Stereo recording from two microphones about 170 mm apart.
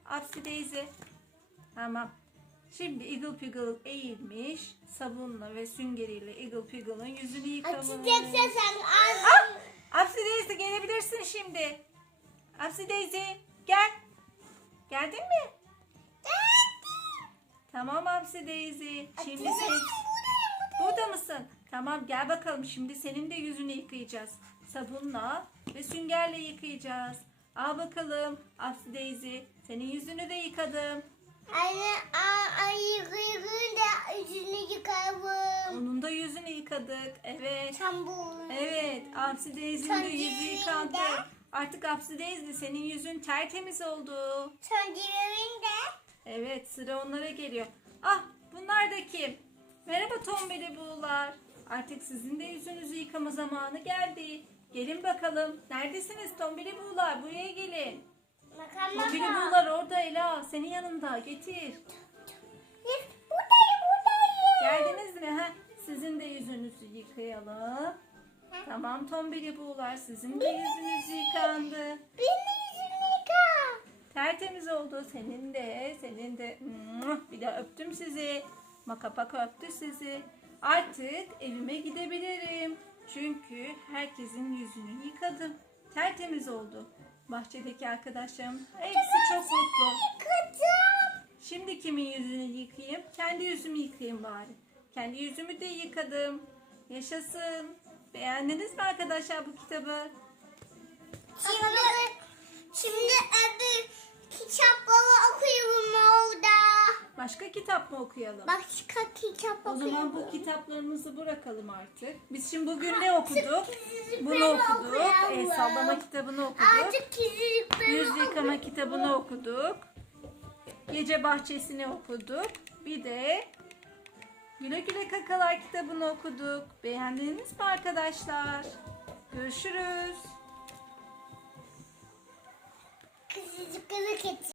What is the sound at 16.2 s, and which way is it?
Music, 20° right (ahead or behind).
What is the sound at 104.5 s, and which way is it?
Child singing, 40° right (ahead or behind).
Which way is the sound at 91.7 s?
10° left (ahead or behind).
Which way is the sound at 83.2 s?
10° left (ahead or behind).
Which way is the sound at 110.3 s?
35° left (ahead or behind).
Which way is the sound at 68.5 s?
15° left (ahead or behind).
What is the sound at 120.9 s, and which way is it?
A woman's voice, 20° left (ahead or behind).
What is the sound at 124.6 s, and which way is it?
A woman's voice, 20° left (ahead or behind).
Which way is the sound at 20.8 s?
5° left (ahead or behind).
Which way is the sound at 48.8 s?
Centre (ahead or behind).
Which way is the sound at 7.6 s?
30° left (ahead or behind).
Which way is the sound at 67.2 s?
15° left (ahead or behind).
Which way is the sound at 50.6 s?
10° left (ahead or behind).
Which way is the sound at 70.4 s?
20° left (ahead or behind).